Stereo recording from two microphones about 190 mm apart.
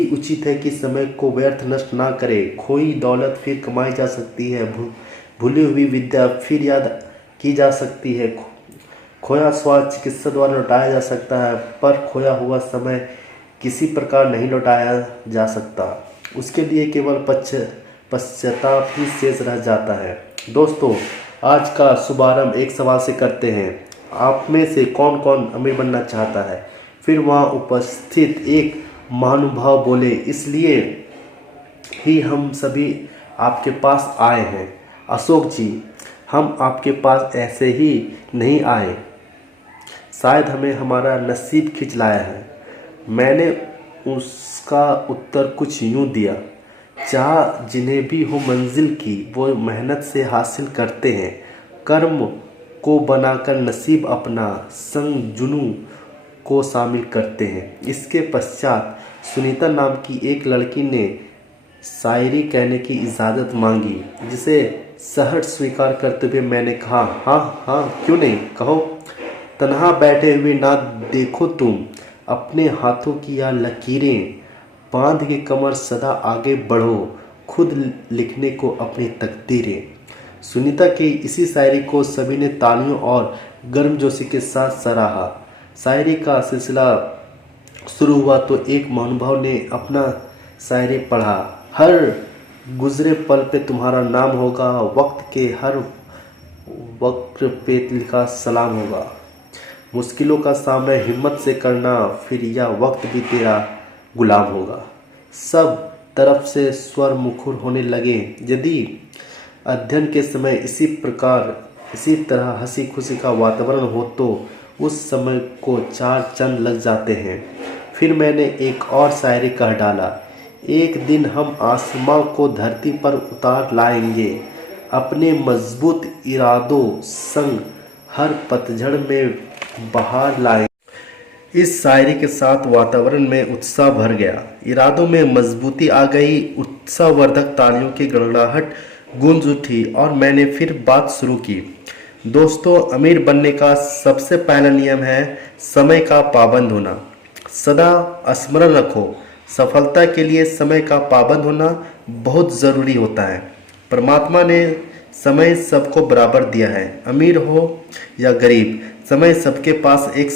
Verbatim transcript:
उचित है कि समय को व्यर्थ नष्ट ना करें। खोई दौलत फिर कमाई जा सकती है, भूली हुई विद्या फिर याद की जा सकती है, खोया स्वास्थ्य चिकित्सा द्वारा लौटाया जा सकता है, पर खोया हुआ समय किसी प्रकार नहीं लौटाया जा सकता। उसके लिए केवल पश्च पश्चाताप ही शेष रह जाता है। दोस्तों, आज का शुभारंभ एक सवाल से करते हैं। आप में से कौन कौन अमीर बनना चाहता है? फिर वहाँ उपस्थित एक महानुभाव बोले, इसलिए ही हम सभी आपके पास आए हैं। अशोक जी, हम आपके पास ऐसे ही नहीं आए, शायद हमें हमारा नसीब खींच लाया है। मैंने उसका उत्तर कुछ यूँ दिया, चाह जिन्हें भी हो मंजिल की वो मेहनत से हासिल करते हैं। कर्म को बनाकर नसीब अपना संग जुनू को शामिल करते हैं। इसके पश्चात सुनीता नाम की एक लड़की ने शायरी कहने की इजाज़त मांगी, जिसे सहर्ष स्वीकार करते हुए मैंने कहा, हाँ हाँ क्यों नहीं, कहो। तन्हा बैठे हुए ना देखो तुम अपने हाथों की या लकीरें, बांध के कमर सदा आगे बढ़ो, खुद लिखने को अपनी तकदीरें। सुनीता की इसी शायरी को सभी ने तालियों और गर्मजोशी के साथ सराहा। शायरी का सिलसिला शुरू हुआ तो एक महानुभाव ने अपना शायरी पढ़ा। हर गुजरे पल पे तुम्हारा नाम होगा, वक्त के हर वक्त पे लिखा सलाम होगा। मुश्किलों का सामना हिम्मत से करना, फिर यह वक्त भी तेरा गुलाम होगा। सब तरफ से स्वर मुखर होने लगे। यदि अध्ययन के समय इसी प्रकार इसी तरह हंसी खुशी का वातावरण हो तो उस समय को चार चंद लग जाते हैं। फिर मैंने एक और शायरी कह डाला, एक दिन हम आसमां को धरती पर उतार लाएंगे, अपने मजबूत इरादों संग हर पतझड़ में बहार लाएंगे। इस शायरी के साथ वातावरण में उत्साह भर गया, इरादों में मजबूती आ गई, उत्साहवर्धक तालियों की गड़गड़ाहट गूंज उठी और मैंने फिर बात शुरू की। दोस्तों, अमीर बनने का सबसे पहला नियम है समय का पाबंद होना। सदा स्मरण रखो, सफलता के लिए समय का पाबंद होना बहुत ज़रूरी होता है। परमात्मा ने समय सबको बराबर दिया है, अमीर हो या गरीब, समय सबके पास एक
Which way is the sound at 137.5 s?
60° left (ahead or behind).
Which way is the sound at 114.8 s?
20° left (ahead or behind).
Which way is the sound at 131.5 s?
60° left (ahead or behind).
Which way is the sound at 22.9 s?
20° left (ahead or behind).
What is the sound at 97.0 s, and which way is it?
A man's voice, 20° left (ahead or behind).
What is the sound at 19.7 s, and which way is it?
Speech, 15° left (ahead or behind).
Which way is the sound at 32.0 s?
15° left (ahead or behind).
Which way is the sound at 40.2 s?
15° left (ahead or behind).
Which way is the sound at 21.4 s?
25° left (ahead or behind).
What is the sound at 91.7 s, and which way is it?
A man's voice, 20° left (ahead or behind).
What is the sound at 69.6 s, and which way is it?
A man's voice, 15° left (ahead or behind).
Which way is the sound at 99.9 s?
15° left (ahead or behind).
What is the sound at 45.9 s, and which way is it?
A man's voice, 15° left (ahead or behind).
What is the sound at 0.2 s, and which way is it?
Speech, 20° left (ahead or behind).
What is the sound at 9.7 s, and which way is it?
Speech, 15° left (ahead or behind).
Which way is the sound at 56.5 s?
15° left (ahead or behind).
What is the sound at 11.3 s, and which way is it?
Speech, 15° left (ahead or behind).